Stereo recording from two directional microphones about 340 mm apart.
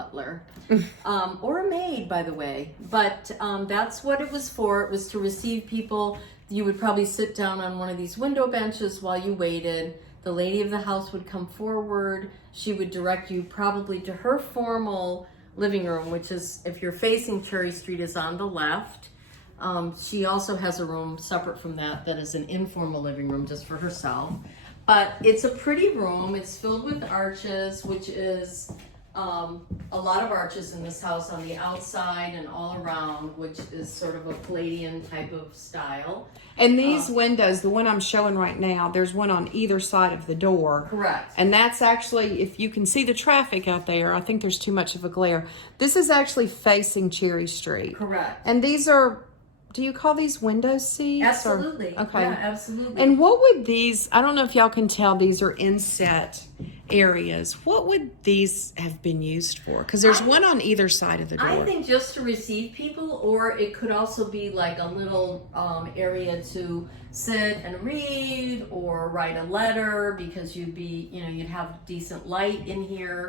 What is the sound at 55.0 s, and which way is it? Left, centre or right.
A woman's voice, centre.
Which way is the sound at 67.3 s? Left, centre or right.
Centre.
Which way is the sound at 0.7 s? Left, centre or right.
Right.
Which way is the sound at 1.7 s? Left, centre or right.
Centre.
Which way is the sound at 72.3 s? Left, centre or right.
Centre.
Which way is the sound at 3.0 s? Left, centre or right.
Centre.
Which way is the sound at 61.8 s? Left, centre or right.
Right.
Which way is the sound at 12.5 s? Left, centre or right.
Centre.